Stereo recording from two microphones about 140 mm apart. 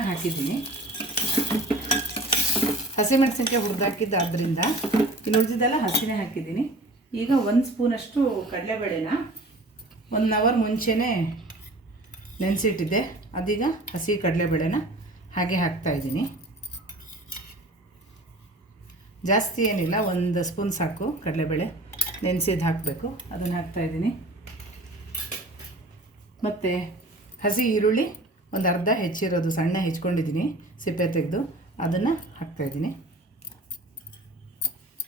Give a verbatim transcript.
ಹಾಕಿದ್ದೀನಿ. ಹಸಿಮೆಣಸಿನ್ಕಾಯಿ ಹುರಿದಾಕಿದ್ದಾದ್ರಿಂದ ಇಲ್ಲಿ ಉಳಿದಿದ್ದೆಲ್ಲ ಹಸಿನೇ ಹಾಕಿದ್ದೀನಿ. ಈಗ ಒಂದು ಸ್ಪೂನಷ್ಟು ಕಡಲೆಬೇಳೆನ ಒನ್ ಅವರ್ ಮುಂಚೆನೇ ನೆನೆಸಿಟ್ಟಿದ್ದೆ, ಅದೀಗ ಹಸಿ ಕಡಲೆಬೇಳೆನ ಹಾಗೆ ಹಾಕ್ತಾಯಿದ್ದೀನಿ. ಜಾಸ್ತಿ ಏನಿಲ್ಲ, ಒಂದು ಸ್ಪೂನ್ ಸಾಕು ಕಡಲೆಬೇಳೆ ನೆನೆಸಿದ್ದು ಹಾಕಬೇಕು, ಅದನ್ನು ಹಾಕ್ತಾಯಿದ್ದೀನಿ. ಮತ್ತು ಹಸಿ ಈರುಳ್ಳಿ ಒಂದು ಅರ್ಧ ಹೆಚ್ಚಿರೋದು ಸಣ್ಣ ಹೆಚ್ಕೊಂಡಿದ್ದೀನಿ ಸಿಪ್ಪೆ ತೆಗೆದು, ಅದನ್ನು ಹಾಕ್ತಾಯಿದ್ದೀನಿ.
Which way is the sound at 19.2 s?
65° left (ahead or behind).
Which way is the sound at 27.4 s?
85° left.